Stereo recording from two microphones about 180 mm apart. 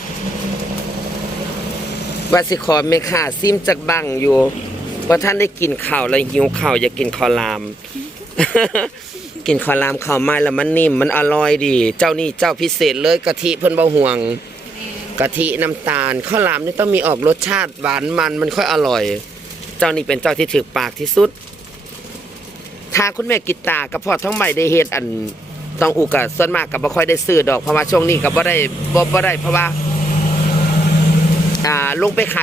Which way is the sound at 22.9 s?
15° left (ahead or behind).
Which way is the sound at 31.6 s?
15° left (ahead or behind).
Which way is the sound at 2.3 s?
20° left (ahead or behind).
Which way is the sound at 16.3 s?
15° right (ahead or behind).